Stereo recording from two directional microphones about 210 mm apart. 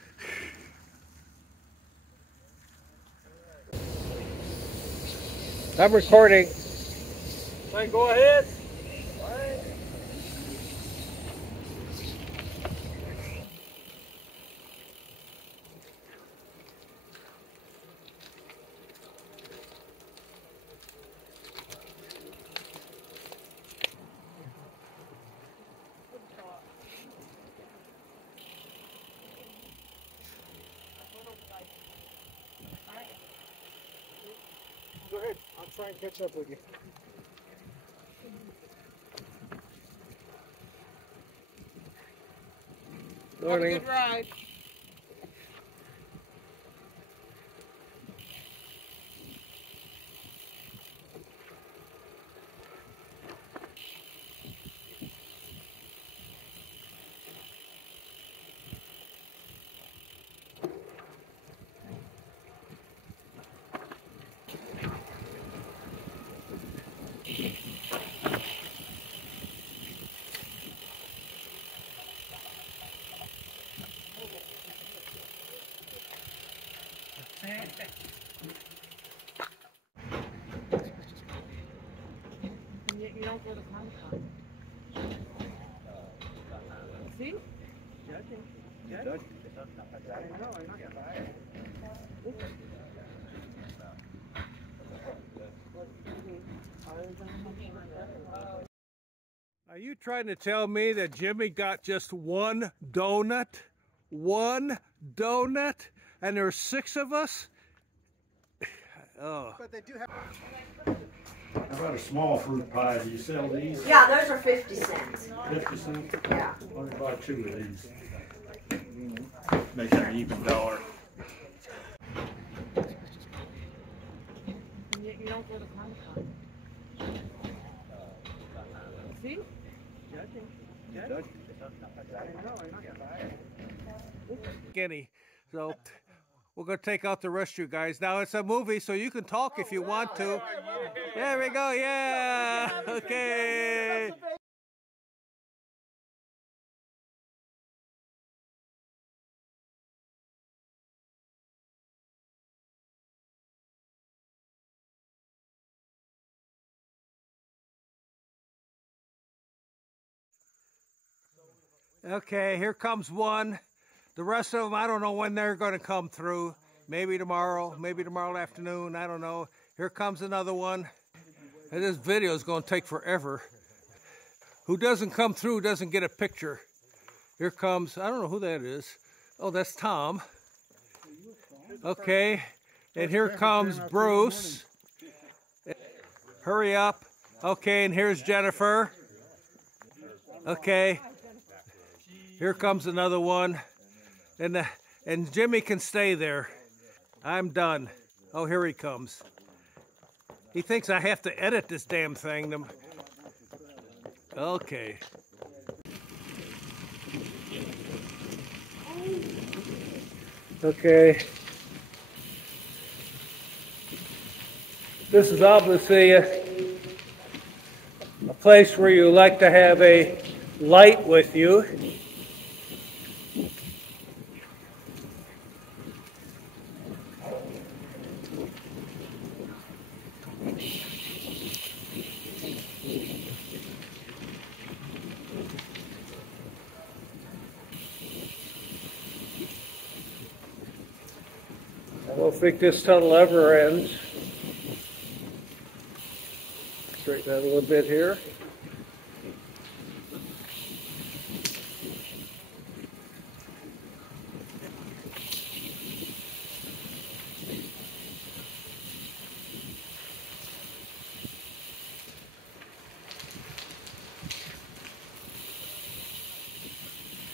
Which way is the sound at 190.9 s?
35° right (ahead or behind).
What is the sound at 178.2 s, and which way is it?
Speech, centre (ahead or behind).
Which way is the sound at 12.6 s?
Centre (ahead or behind).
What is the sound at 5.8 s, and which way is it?
Speech, 10° right (ahead or behind).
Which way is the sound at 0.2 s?
Centre (ahead or behind).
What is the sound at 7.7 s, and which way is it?
Speech, 10° left (ahead or behind).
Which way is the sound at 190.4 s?
Centre (ahead or behind).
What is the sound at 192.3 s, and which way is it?
Speech, centre (ahead or behind).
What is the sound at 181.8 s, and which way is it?
Speech, centre (ahead or behind).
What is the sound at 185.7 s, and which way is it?
Walk, centre (ahead or behind).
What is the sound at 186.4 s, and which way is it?
Speech, centre (ahead or behind).